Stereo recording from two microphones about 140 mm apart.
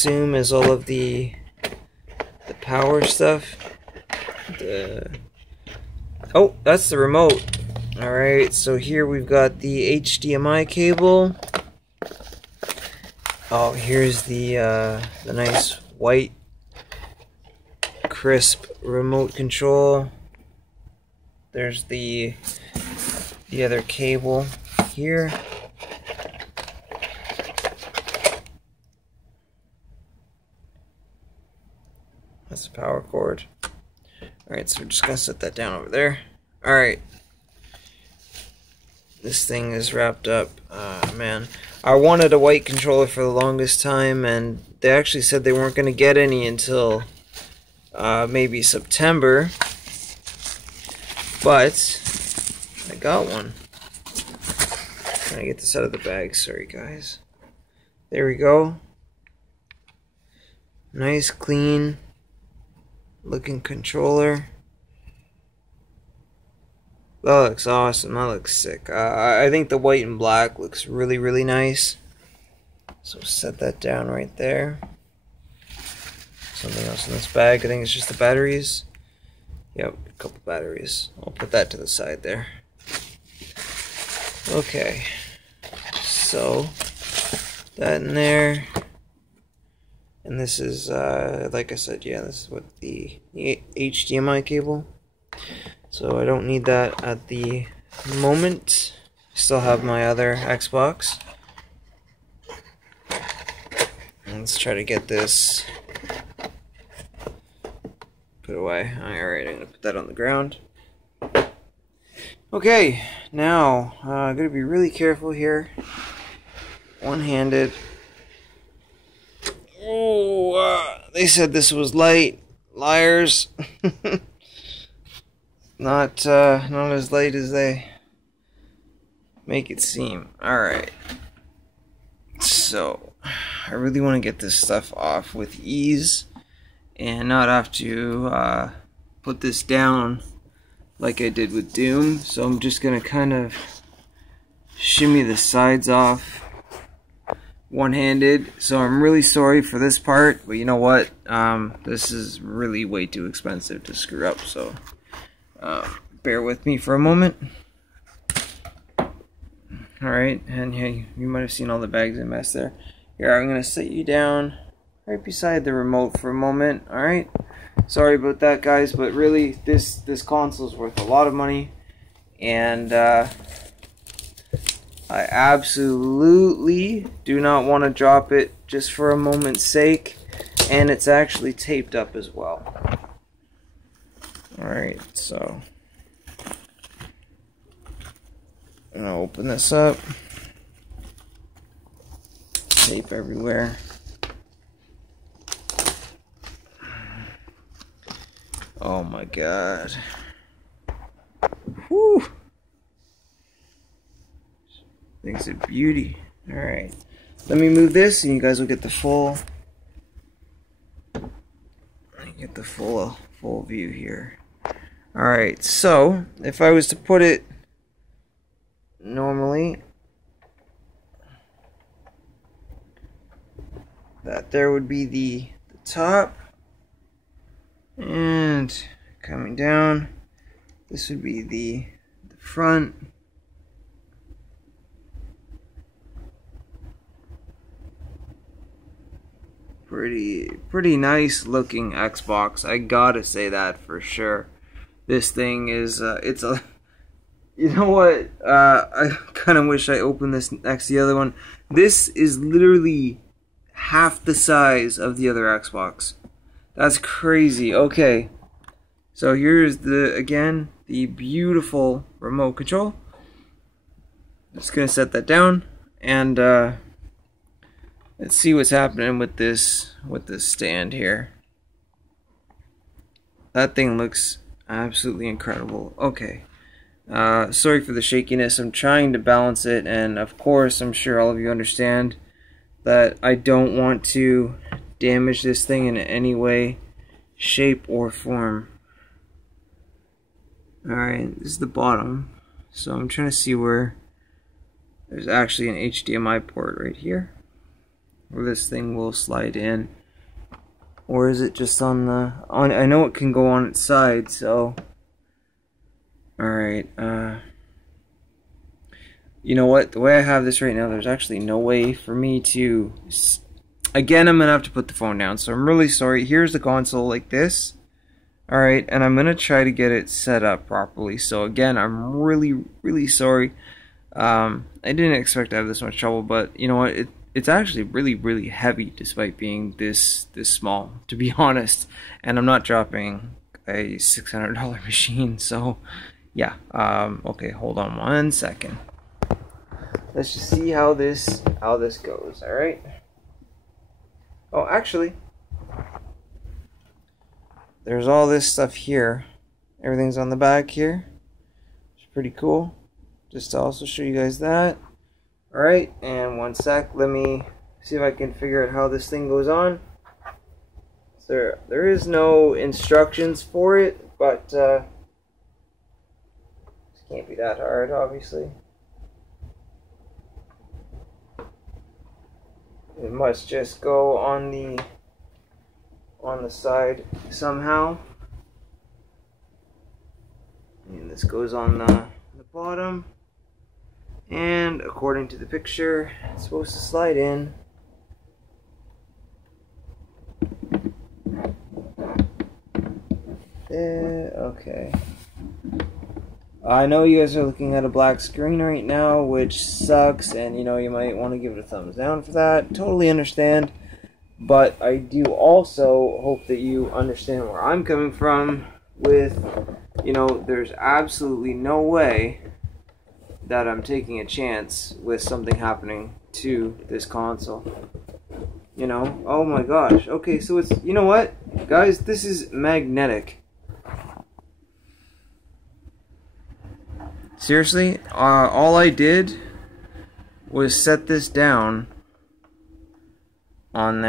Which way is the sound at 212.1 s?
20° left (ahead or behind).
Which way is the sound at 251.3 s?
Centre (ahead or behind).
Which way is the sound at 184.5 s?
20° left (ahead or behind).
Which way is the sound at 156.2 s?
20° left (ahead or behind).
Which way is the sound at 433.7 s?
20° left (ahead or behind).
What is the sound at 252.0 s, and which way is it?
Speech, 5° right (ahead or behind).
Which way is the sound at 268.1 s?
5° right (ahead or behind).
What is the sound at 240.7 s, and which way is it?
Speech, 5° left (ahead or behind).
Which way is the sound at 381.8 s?
15° left (ahead or behind).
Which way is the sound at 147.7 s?
5° right (ahead or behind).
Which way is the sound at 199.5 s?
25° left (ahead or behind).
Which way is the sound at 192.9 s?
30° left (ahead or behind).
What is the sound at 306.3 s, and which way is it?
Speech, 5° left (ahead or behind).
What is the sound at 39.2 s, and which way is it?
Speech, centre (ahead or behind).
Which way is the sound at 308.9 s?
5° left (ahead or behind).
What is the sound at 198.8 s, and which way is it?
Speech, 40° left (ahead or behind).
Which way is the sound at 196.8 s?
25° left (ahead or behind).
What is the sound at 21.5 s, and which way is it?
Speech, 10° right (ahead or behind).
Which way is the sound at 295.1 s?
5° right (ahead or behind).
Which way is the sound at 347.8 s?
5° left (ahead or behind).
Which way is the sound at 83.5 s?
5° left (ahead or behind).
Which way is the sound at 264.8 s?
5° left (ahead or behind).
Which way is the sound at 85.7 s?
10° left (ahead or behind).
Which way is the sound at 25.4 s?
10° left (ahead or behind).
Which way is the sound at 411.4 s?
Centre (ahead or behind).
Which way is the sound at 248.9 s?
20° left (ahead or behind).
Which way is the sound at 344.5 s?
10° left (ahead or behind).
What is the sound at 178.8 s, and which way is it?
Speech, 10° right (ahead or behind).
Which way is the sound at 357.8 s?
20° left (ahead or behind).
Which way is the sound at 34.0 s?
5° right (ahead or behind).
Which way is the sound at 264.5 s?
15° left (ahead or behind).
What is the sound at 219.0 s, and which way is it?
Speech, 10° left (ahead or behind).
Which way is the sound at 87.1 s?
10° right (ahead or behind).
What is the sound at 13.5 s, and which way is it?
Speech, 5° right (ahead or behind).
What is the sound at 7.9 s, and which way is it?
Speech, 5° right (ahead or behind).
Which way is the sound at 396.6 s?
50° left (ahead or behind).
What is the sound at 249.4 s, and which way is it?
Speech, 10° left (ahead or behind).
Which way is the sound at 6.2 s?
Centre (ahead or behind).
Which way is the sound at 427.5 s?
30° left (ahead or behind).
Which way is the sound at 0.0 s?
Centre (ahead or behind).